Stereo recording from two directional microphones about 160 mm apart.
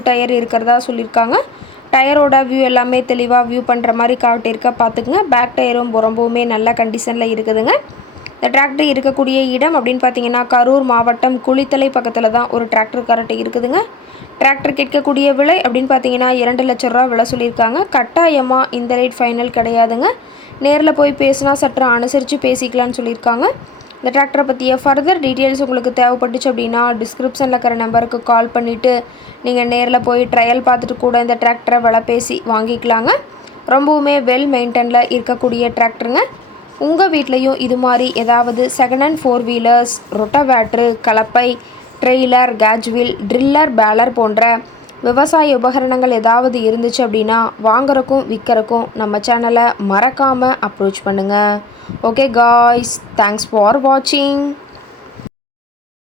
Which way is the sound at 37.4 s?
30° left (ahead or behind).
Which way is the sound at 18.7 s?
30° left (ahead or behind).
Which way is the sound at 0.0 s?
35° left (ahead or behind).